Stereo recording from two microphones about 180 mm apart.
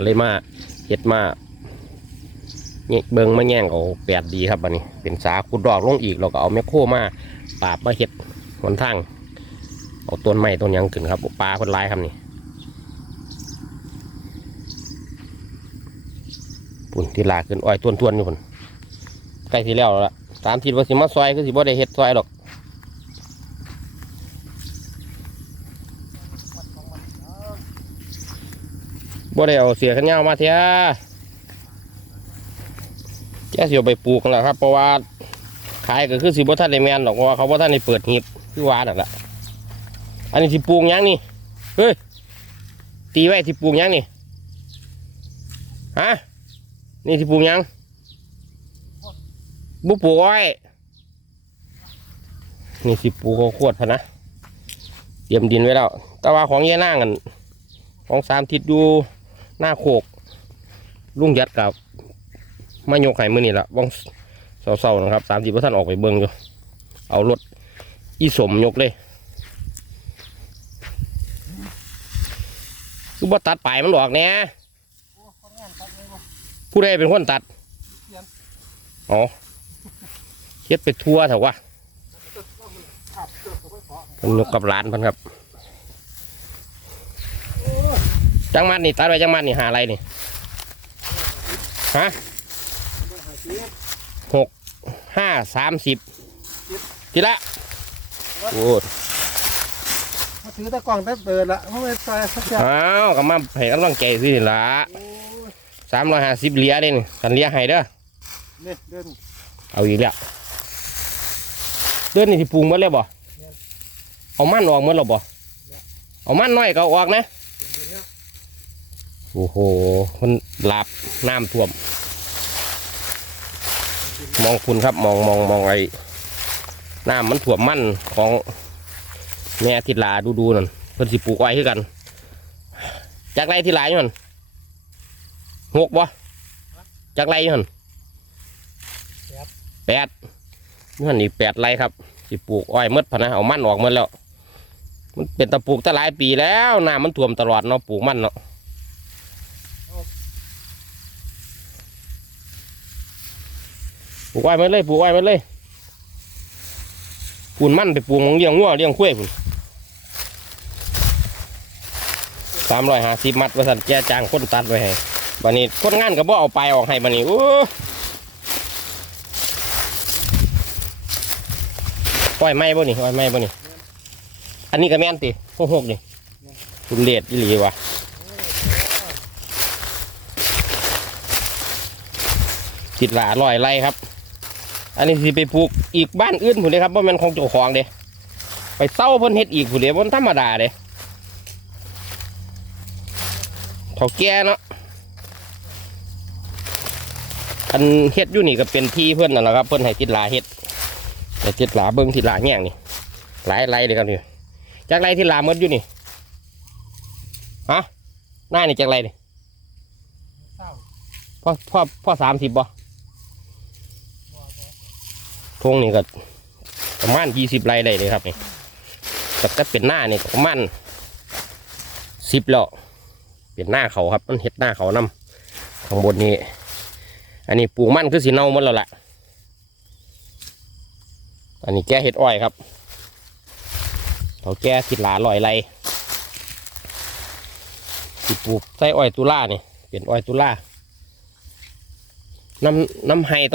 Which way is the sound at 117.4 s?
65° left (ahead or behind).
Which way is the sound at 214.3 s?
50° right (ahead or behind).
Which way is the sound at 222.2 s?
30° right (ahead or behind).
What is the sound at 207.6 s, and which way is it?
Speech, 40° right (ahead or behind).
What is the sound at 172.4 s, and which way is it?
Speech, 45° right (ahead or behind).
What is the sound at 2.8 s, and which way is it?
Speech, 30° right (ahead or behind).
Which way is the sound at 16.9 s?
15° right (ahead or behind).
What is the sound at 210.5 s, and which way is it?
Snake, 60° right (ahead or behind).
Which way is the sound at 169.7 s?
10° left (ahead or behind).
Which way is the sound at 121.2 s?
45° right (ahead or behind).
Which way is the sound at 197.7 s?
40° right (ahead or behind).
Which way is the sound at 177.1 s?
35° right (ahead or behind).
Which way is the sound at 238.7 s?
35° right (ahead or behind).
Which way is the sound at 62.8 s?
55° right (ahead or behind).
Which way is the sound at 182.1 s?
5° left (ahead or behind).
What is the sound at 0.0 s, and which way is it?
Speech, 35° right (ahead or behind).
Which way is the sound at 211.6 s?
55° right (ahead or behind).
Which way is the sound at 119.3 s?
45° right (ahead or behind).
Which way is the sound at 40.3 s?
35° right (ahead or behind).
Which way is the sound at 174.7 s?
40° right (ahead or behind).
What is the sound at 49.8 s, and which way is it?
Speech, 45° right (ahead or behind).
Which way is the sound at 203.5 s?
30° right (ahead or behind).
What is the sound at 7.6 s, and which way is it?
Speech, 40° right (ahead or behind).